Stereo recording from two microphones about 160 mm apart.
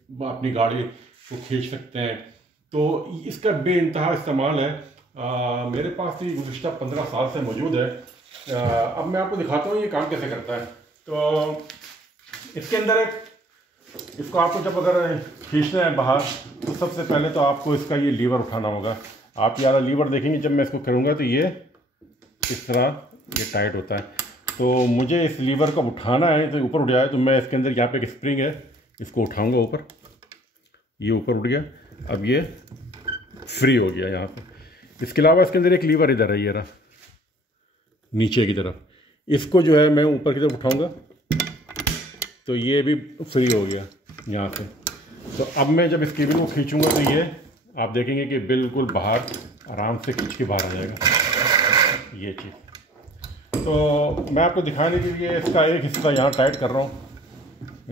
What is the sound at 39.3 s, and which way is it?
A man's voice, 30° left (ahead or behind).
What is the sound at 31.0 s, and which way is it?
Speech, 90° left.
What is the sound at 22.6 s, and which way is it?
Speech, 80° left.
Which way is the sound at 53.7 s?
45° left (ahead or behind).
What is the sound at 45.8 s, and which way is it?
Speech, 80° left.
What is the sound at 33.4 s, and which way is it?
Speech, 90° left.